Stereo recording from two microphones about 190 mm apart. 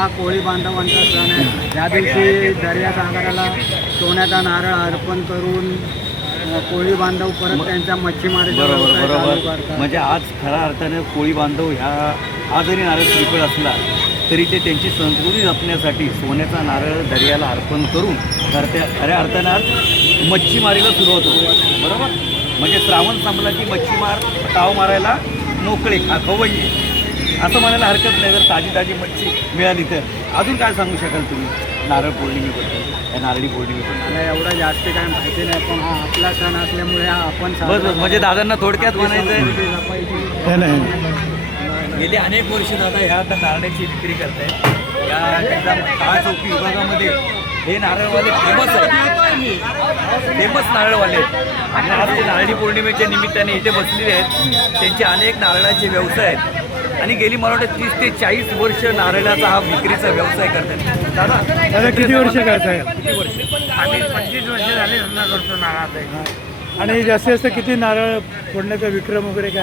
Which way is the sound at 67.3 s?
5° left (ahead or behind).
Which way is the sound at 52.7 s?
10° left (ahead or behind).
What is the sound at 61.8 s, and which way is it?
Speech, 10° left (ahead or behind).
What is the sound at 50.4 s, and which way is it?
Speech, 15° left (ahead or behind).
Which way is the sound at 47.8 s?
20° left (ahead or behind).